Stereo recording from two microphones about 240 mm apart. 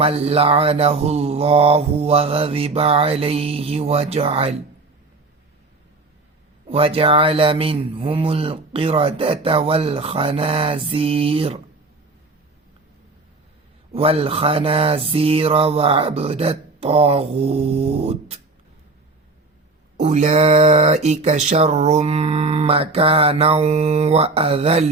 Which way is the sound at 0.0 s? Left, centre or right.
Right.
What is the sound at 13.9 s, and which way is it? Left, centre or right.
Mantra, right.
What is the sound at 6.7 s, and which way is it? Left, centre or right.
Speech, right.